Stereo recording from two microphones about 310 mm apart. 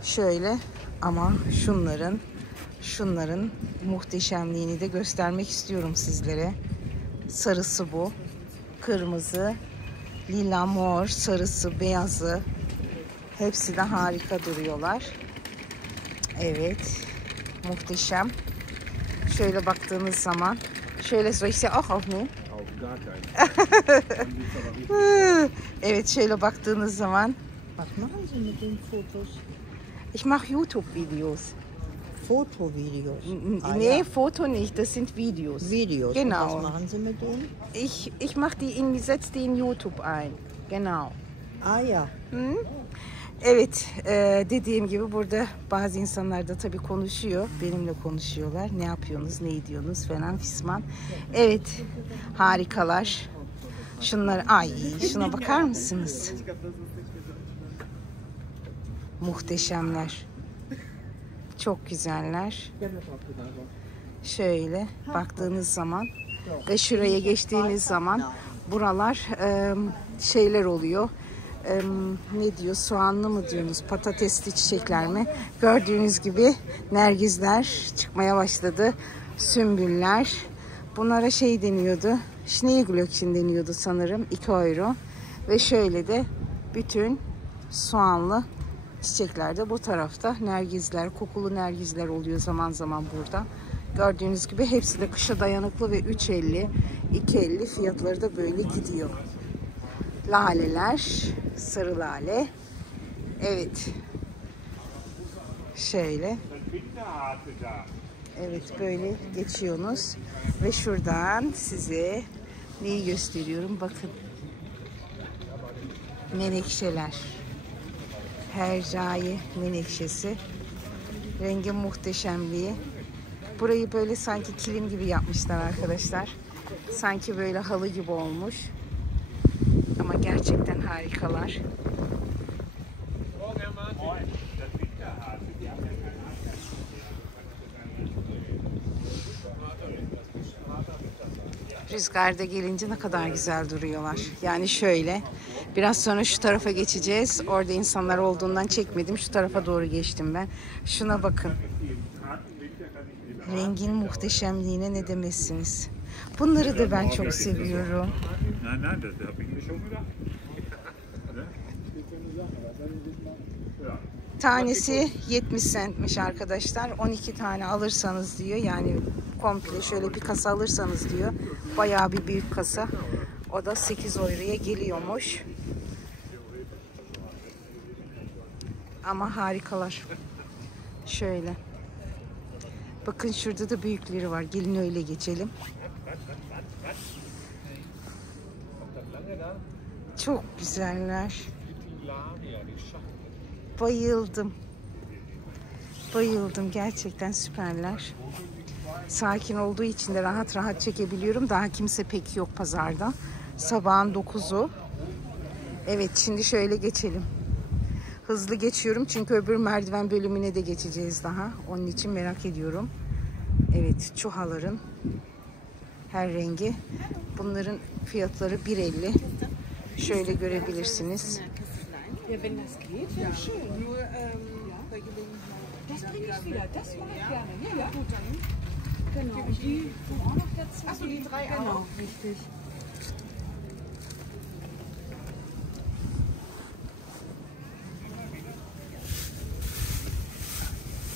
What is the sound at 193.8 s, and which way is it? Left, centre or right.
Speech, centre.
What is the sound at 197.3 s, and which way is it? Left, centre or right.
Speech, centre.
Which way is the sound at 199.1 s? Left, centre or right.
Centre.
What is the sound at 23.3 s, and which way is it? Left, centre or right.
Speech, centre.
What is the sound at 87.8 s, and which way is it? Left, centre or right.
Speech, centre.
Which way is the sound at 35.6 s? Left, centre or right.
Centre.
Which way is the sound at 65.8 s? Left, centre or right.
Centre.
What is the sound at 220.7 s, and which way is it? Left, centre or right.
Speech, centre.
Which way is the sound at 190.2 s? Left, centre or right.
Centre.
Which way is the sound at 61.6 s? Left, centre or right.
Centre.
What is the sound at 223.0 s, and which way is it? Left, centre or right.
Speech, left.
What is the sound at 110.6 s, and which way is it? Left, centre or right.
A woman's voice, centre.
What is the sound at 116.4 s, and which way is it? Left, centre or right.
A woman's voice, centre.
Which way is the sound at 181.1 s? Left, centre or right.
Centre.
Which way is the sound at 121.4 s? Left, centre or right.
Centre.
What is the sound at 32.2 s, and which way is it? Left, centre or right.
Speech, right.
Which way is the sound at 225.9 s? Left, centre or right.
Left.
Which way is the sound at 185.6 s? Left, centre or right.
Left.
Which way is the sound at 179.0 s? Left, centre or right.
Centre.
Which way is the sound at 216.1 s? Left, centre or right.
Centre.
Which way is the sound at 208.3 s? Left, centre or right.
Centre.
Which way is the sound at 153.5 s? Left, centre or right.
Centre.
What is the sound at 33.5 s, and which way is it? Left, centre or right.
Speech, centre.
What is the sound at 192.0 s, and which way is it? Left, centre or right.
Vehicle, left.